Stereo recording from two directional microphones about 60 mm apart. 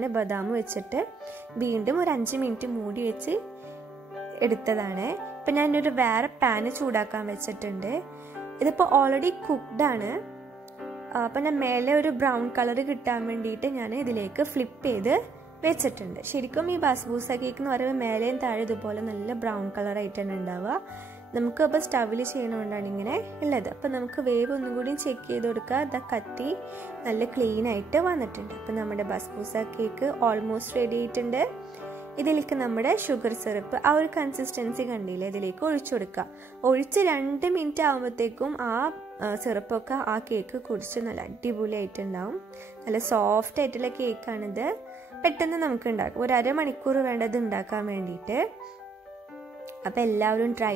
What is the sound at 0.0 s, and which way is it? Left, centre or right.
A woman's voice, right.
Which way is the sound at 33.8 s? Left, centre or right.
Right.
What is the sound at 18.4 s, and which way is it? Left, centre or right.
Speech, right.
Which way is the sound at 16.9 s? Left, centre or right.
Right.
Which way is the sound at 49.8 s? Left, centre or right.
Right.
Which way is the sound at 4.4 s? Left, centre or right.
Right.